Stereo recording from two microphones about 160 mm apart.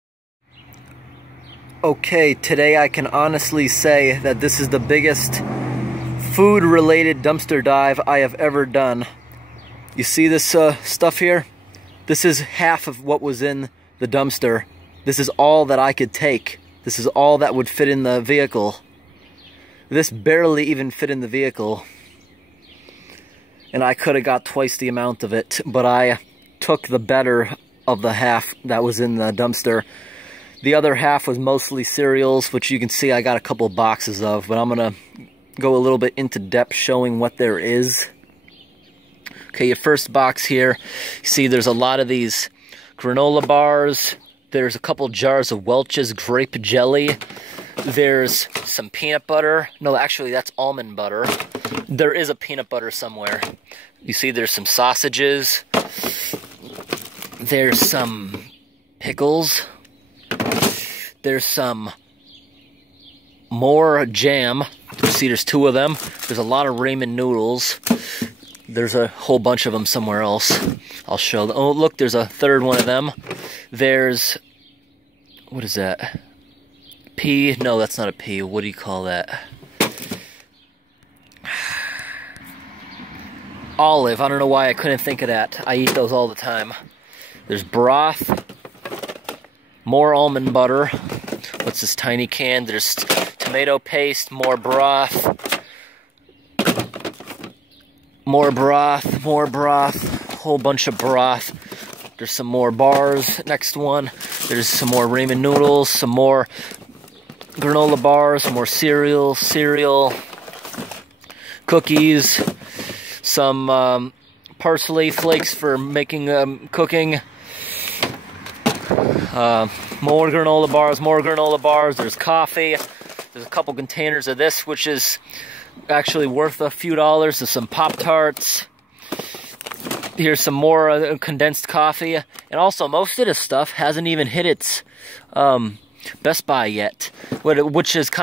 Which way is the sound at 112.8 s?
5° right (ahead or behind).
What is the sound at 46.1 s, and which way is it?
Speech, 5° right (ahead or behind).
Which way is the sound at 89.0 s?
Centre (ahead or behind).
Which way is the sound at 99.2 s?
10° left (ahead or behind).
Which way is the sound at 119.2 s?
Centre (ahead or behind).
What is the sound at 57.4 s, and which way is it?
Speech, 20° right (ahead or behind).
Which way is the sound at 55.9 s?
30° right (ahead or behind).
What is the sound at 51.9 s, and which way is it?
Speech, 20° right (ahead or behind).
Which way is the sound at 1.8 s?
5° right (ahead or behind).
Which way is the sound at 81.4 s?
5° right (ahead or behind).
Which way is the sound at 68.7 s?
15° left (ahead or behind).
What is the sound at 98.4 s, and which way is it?
Speech, 20° right (ahead or behind).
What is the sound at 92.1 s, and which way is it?
Speech, 5° right (ahead or behind).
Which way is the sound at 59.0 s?
Centre (ahead or behind).